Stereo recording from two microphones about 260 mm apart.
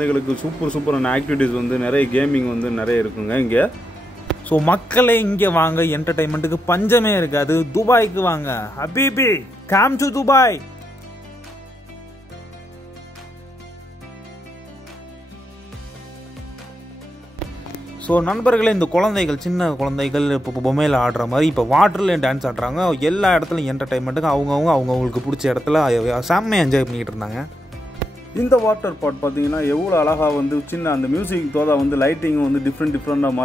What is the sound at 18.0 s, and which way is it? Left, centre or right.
Speech, centre.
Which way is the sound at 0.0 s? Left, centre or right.
Centre.